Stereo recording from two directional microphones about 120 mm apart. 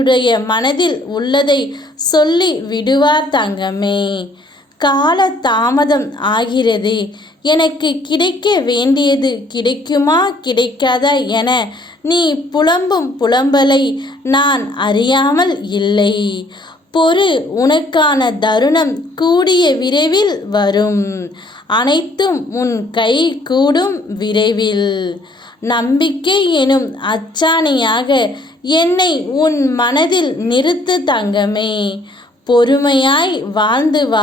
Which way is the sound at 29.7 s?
40° left (ahead or behind).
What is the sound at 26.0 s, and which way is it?
A child's voice, 40° left (ahead or behind).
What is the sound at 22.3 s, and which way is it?
A woman's voice, 25° left (ahead or behind).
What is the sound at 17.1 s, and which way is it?
A woman's voice, 40° left (ahead or behind).